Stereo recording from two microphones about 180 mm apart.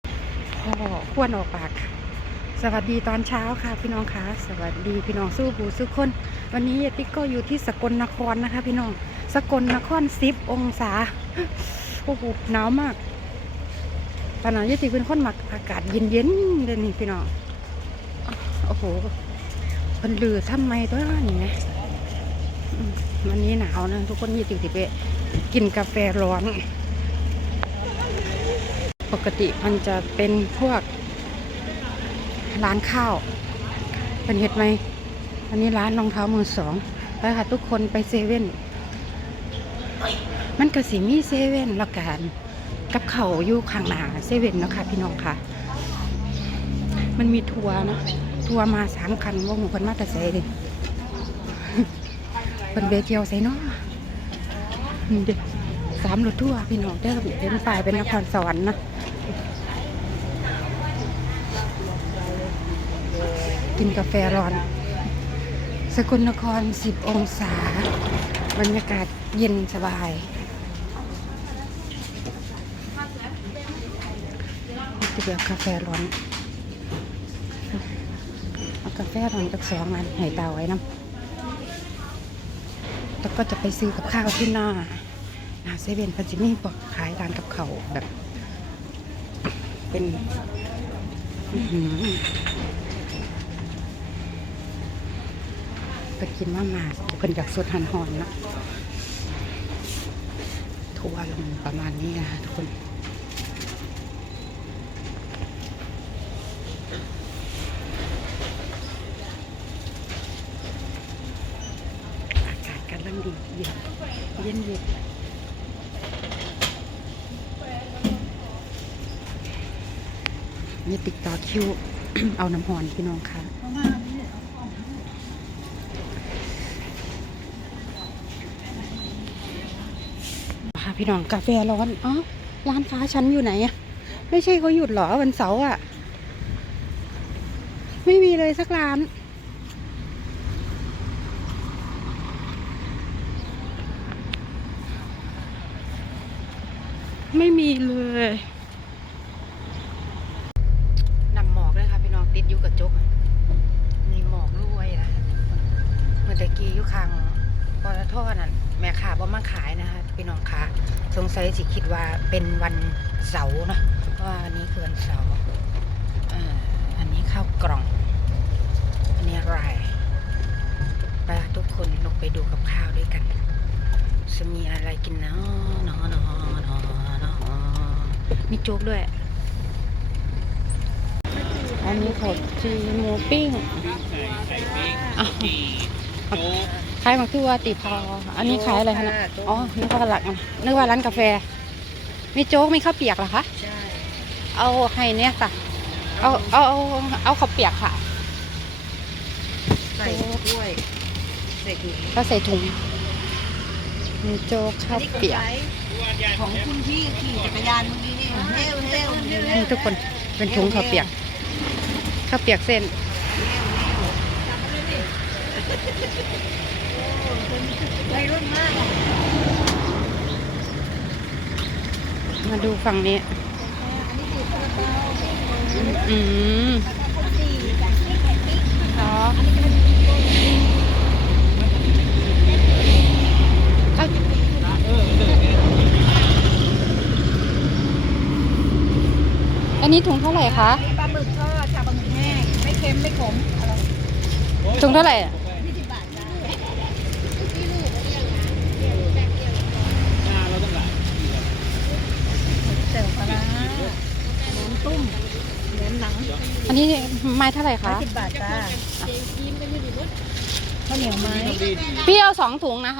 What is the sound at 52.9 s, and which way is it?
Speech, 20° left (ahead or behind).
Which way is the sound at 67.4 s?
20° left (ahead or behind).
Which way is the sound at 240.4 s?
15° left (ahead or behind).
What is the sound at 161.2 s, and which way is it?
Speech, 15° left (ahead or behind).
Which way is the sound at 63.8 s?
20° left (ahead or behind).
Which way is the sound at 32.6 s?
15° left (ahead or behind).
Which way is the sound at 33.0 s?
Centre (ahead or behind).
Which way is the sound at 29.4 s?
20° left (ahead or behind).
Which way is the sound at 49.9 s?
15° left (ahead or behind).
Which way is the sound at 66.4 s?
5° left (ahead or behind).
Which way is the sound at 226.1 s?
15° left (ahead or behind).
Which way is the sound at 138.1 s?
20° left (ahead or behind).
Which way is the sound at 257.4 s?
10° left (ahead or behind).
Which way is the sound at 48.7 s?
5° left (ahead or behind).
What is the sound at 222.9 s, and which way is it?
Speech, 10° left (ahead or behind).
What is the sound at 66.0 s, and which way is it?
Speech, 20° left (ahead or behind).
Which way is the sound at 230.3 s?
55° left (ahead or behind).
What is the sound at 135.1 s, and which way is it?
Speech, 10° left (ahead or behind).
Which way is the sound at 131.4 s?
30° left (ahead or behind).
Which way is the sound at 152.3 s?
10° left (ahead or behind).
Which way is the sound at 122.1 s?
20° left (ahead or behind).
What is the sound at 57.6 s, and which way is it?
Speech, 15° left (ahead or behind).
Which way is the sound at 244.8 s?
15° left (ahead or behind).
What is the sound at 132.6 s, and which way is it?
Speech, 35° left (ahead or behind).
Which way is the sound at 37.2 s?
10° left (ahead or behind).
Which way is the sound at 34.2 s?
15° left (ahead or behind).